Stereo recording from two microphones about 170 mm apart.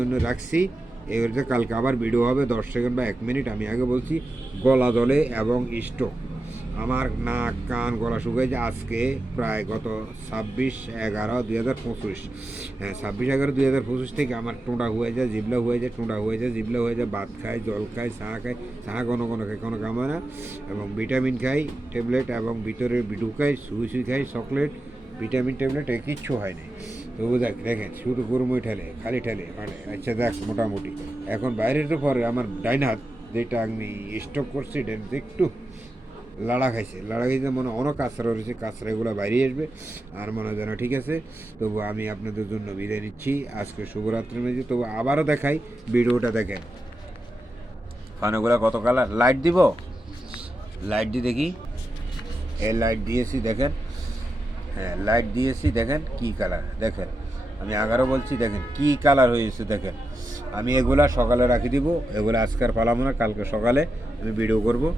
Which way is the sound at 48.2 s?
15° right (ahead or behind).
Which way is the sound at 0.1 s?
5° right (ahead or behind).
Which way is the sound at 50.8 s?
5° right (ahead or behind).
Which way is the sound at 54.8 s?
15° right (ahead or behind).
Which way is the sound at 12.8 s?
10° right (ahead or behind).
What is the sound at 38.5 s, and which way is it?
A man's voice, 20° right (ahead or behind).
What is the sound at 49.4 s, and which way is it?
A man's voice, 15° right (ahead or behind).